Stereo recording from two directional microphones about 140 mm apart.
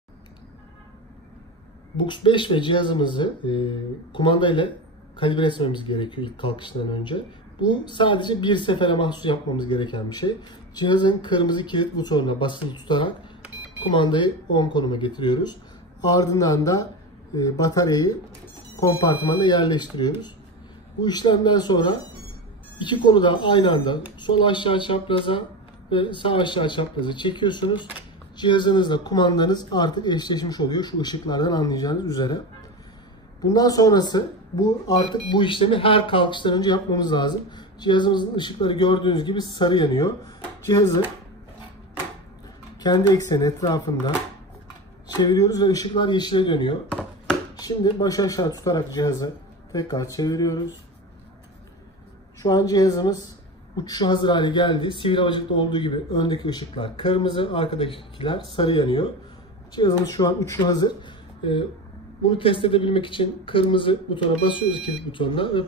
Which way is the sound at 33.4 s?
25° left (ahead or behind).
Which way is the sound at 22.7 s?
35° left (ahead or behind).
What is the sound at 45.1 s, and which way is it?
Speech, 25° left (ahead or behind).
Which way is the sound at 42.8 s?
25° left (ahead or behind).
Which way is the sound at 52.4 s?
30° left (ahead or behind).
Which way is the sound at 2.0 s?
35° left (ahead or behind).